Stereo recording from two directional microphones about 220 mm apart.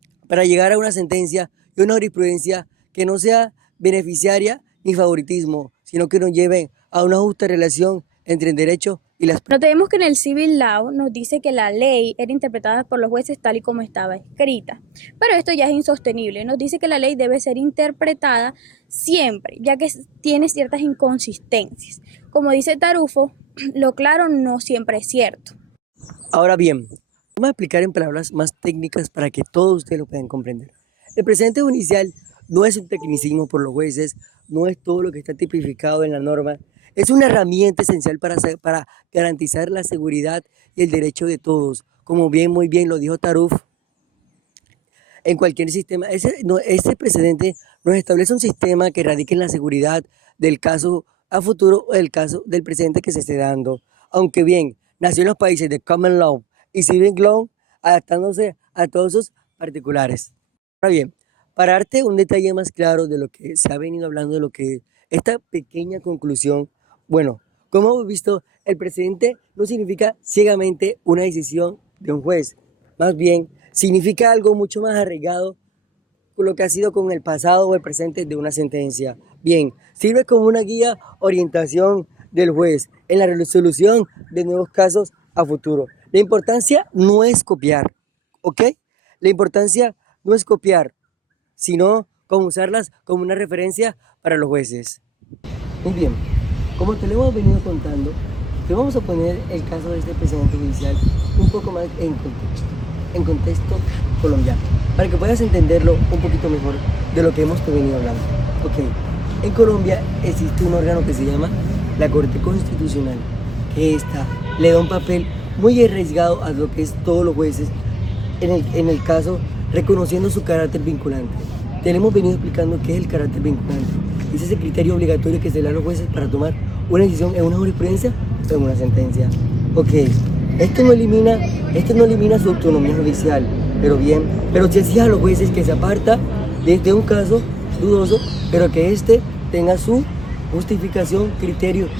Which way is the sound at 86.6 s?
30° right (ahead or behind).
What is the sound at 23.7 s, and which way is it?
Speech, 50° right (ahead or behind).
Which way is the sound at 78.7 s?
65° right (ahead or behind).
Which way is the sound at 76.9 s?
15° right (ahead or behind).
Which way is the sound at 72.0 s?
15° right (ahead or behind).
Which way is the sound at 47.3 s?
45° right (ahead or behind).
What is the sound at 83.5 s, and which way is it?
Speech, 55° right (ahead or behind).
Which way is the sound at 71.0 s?
30° right (ahead or behind).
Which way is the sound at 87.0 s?
50° right (ahead or behind).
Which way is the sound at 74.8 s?
35° right (ahead or behind).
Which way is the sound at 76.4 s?
35° right (ahead or behind).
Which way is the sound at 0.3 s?
45° right (ahead or behind).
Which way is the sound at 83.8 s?
35° right (ahead or behind).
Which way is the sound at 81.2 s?
5° right (ahead or behind).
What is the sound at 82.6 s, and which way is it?
Speech, 20° right (ahead or behind).